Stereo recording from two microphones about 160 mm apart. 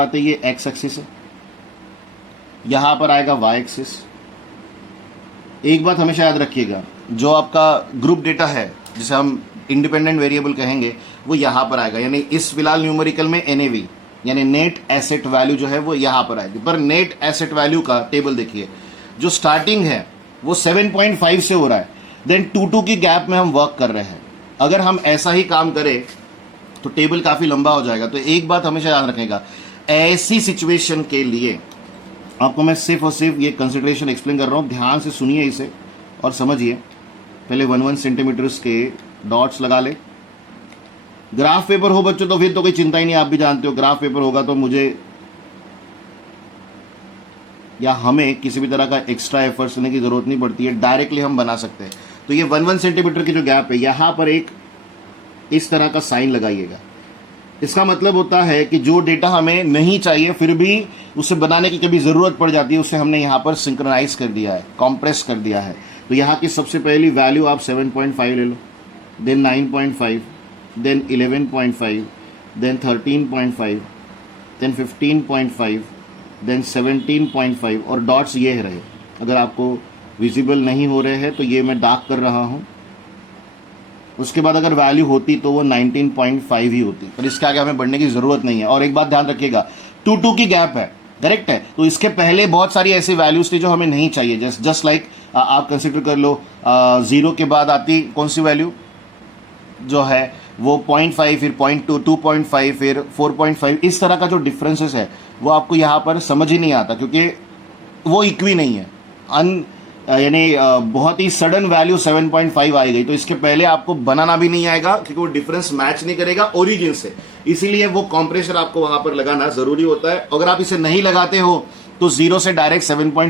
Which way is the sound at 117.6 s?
45° left (ahead or behind).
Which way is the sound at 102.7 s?
20° left (ahead or behind).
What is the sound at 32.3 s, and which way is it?
Speech, 50° left (ahead or behind).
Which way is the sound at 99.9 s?
35° left (ahead or behind).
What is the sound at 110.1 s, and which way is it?
Speech, 45° left (ahead or behind).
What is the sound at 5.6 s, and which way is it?
A man's voice, 55° left (ahead or behind).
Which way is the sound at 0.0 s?
50° left (ahead or behind).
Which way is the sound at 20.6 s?
40° left (ahead or behind).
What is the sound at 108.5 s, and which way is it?
A man's voice, 25° left (ahead or behind).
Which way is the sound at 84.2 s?
55° left (ahead or behind).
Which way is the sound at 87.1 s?
30° left (ahead or behind).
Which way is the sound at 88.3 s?
50° left (ahead or behind).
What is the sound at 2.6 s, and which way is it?
A man's voice, 40° left (ahead or behind).